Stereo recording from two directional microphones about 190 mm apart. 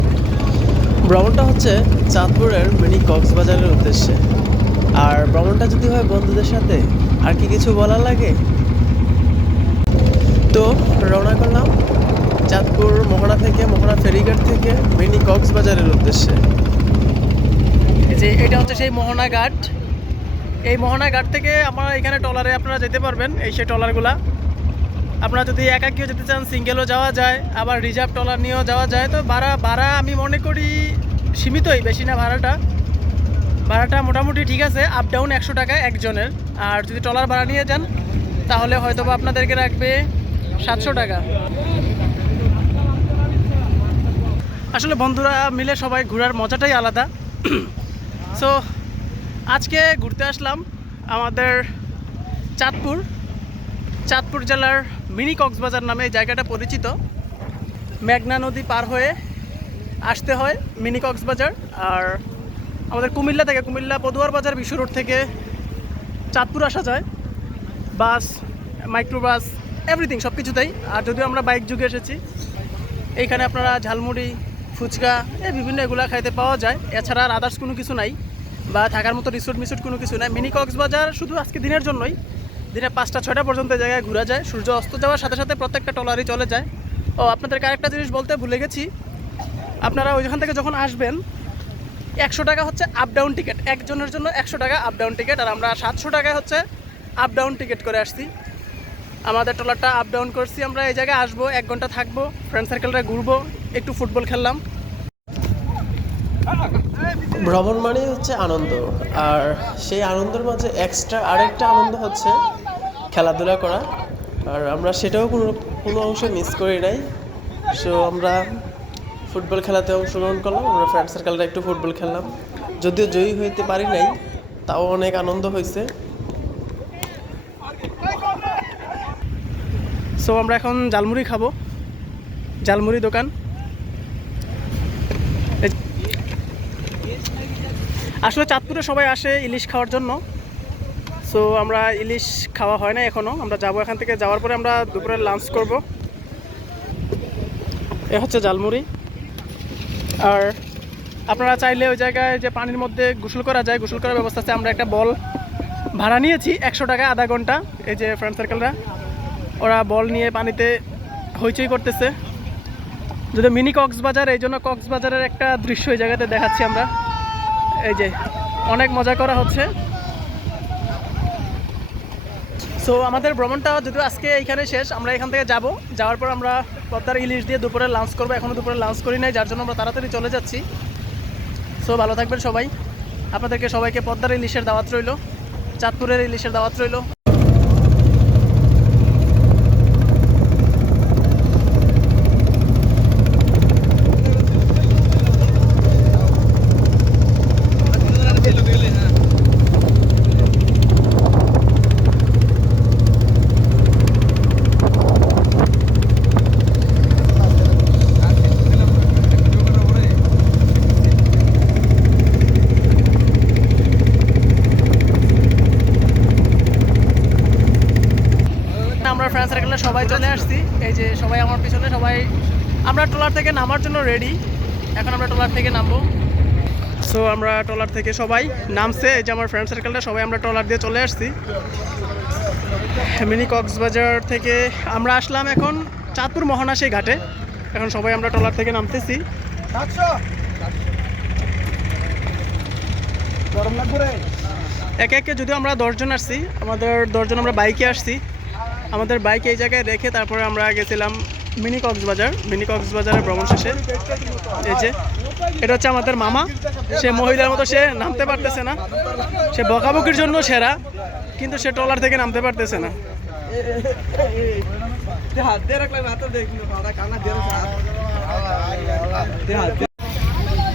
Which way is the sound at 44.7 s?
Centre (ahead or behind).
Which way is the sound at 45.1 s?
Centre (ahead or behind).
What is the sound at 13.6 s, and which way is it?
Speech, centre (ahead or behind).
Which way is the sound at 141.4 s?
10° left (ahead or behind).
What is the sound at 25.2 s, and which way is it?
Speech, centre (ahead or behind).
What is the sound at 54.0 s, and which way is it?
Speech, centre (ahead or behind).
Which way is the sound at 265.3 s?
25° left (ahead or behind).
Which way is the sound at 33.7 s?
5° right (ahead or behind).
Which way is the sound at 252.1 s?
5° left (ahead or behind).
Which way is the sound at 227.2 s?
Centre (ahead or behind).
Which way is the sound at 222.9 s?
Centre (ahead or behind).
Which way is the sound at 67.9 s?
5° right (ahead or behind).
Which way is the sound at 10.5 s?
Centre (ahead or behind).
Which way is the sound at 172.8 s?
Centre (ahead or behind).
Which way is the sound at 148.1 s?
5° left (ahead or behind).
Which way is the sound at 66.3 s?
Centre (ahead or behind).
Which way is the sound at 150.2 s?
5° left (ahead or behind).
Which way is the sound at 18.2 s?
Centre (ahead or behind).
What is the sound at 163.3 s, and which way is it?
Speech, 5° right (ahead or behind).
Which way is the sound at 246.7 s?
15° right (ahead or behind).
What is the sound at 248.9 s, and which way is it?
Speech, 5° left (ahead or behind).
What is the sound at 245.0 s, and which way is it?
Speech, centre (ahead or behind).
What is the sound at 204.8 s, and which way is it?
Vehicle, 20° left (ahead or behind).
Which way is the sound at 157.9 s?
Centre (ahead or behind).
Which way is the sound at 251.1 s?
50° right (ahead or behind).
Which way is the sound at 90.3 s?
Centre (ahead or behind).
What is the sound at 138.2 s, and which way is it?
Speech, centre (ahead or behind).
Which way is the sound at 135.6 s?
5° left (ahead or behind).